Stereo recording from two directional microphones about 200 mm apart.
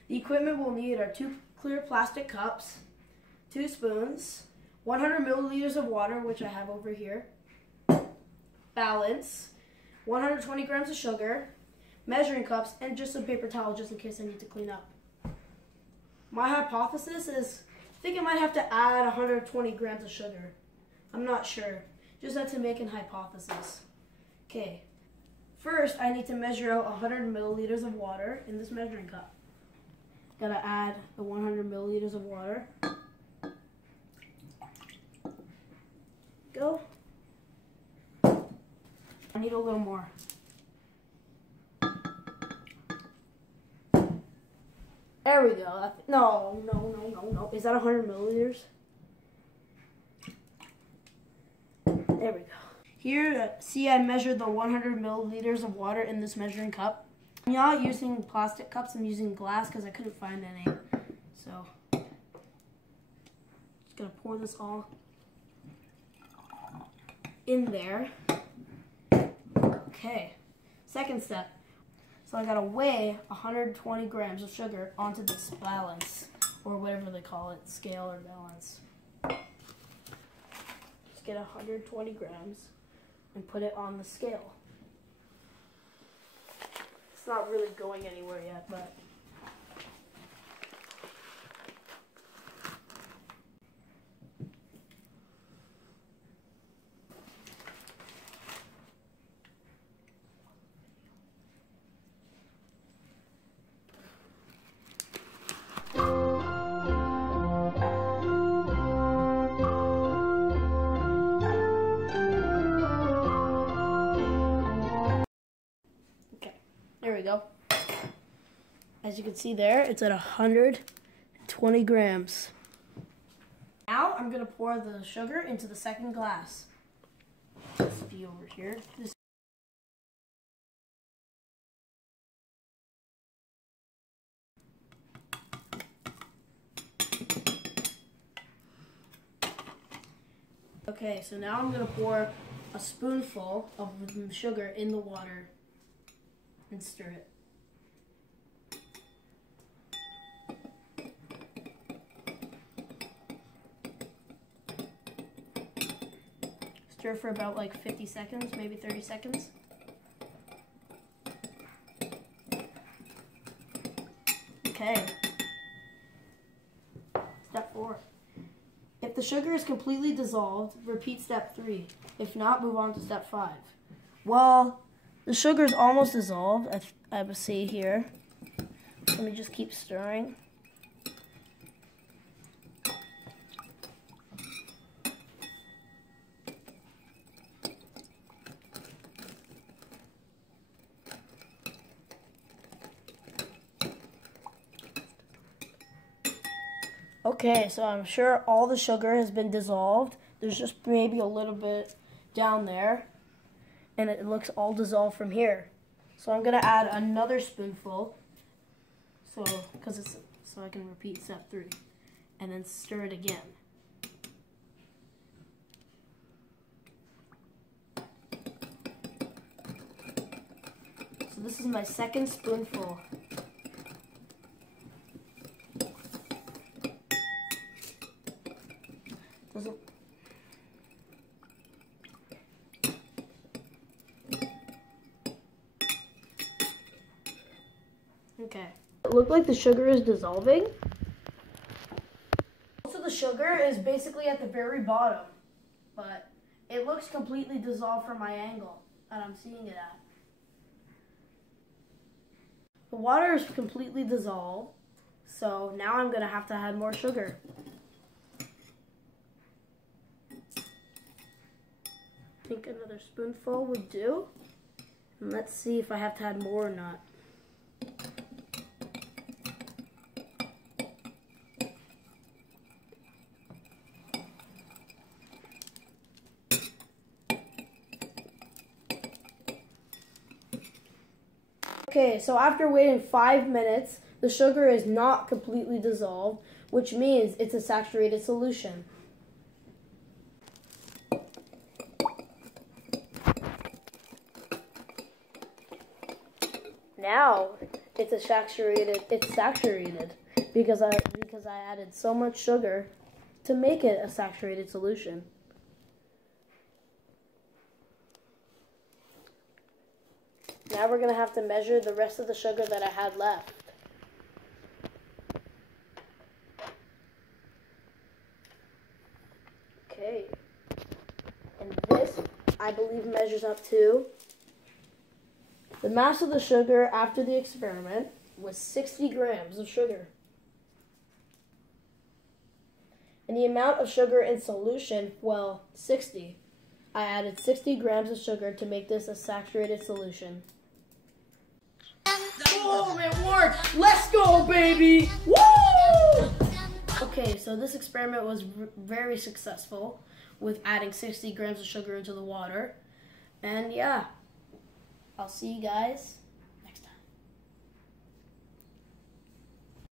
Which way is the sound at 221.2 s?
5° left (ahead or behind).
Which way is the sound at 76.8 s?
25° left (ahead or behind).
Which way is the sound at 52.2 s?
10° left (ahead or behind).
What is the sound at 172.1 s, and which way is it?
Speech, 25° right (ahead or behind).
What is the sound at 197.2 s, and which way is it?
A woman's voice, 5° right (ahead or behind).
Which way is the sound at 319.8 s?
5° left (ahead or behind).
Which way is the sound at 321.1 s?
20° left (ahead or behind).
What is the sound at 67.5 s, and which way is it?
Speech, 10° left (ahead or behind).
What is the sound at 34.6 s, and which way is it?
Bathtub, centre (ahead or behind).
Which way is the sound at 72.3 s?
15° left (ahead or behind).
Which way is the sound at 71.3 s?
5° right (ahead or behind).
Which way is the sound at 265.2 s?
5° right (ahead or behind).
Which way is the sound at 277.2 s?
5° right (ahead or behind).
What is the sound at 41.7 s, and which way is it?
Music, 5° right (ahead or behind).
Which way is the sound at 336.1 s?
Centre (ahead or behind).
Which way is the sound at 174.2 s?
10° right (ahead or behind).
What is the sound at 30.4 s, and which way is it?
Speech, 10° left (ahead or behind).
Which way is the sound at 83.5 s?
10° left (ahead or behind).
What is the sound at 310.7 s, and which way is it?
A woman's voice, 15° right (ahead or behind).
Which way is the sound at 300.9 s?
5° right (ahead or behind).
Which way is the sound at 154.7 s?
5° left (ahead or behind).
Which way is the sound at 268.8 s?
Centre (ahead or behind).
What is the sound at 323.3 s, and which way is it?
Speech, 5° left (ahead or behind).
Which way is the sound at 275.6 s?
15° left (ahead or behind).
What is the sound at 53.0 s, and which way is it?
Speech, centre (ahead or behind).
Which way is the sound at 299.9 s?
Centre (ahead or behind).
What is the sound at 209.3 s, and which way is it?
Speech, centre (ahead or behind).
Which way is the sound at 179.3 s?
5° left (ahead or behind).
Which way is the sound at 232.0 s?
5° left (ahead or behind).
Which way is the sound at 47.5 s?
15° left (ahead or behind).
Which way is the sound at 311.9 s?
15° right (ahead or behind).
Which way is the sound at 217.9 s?
5° left (ahead or behind).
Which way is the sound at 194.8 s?
5° right (ahead or behind).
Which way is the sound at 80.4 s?
Centre (ahead or behind).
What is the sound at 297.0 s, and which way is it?
A woman's voice, 10° right (ahead or behind).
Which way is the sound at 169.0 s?
15° right (ahead or behind).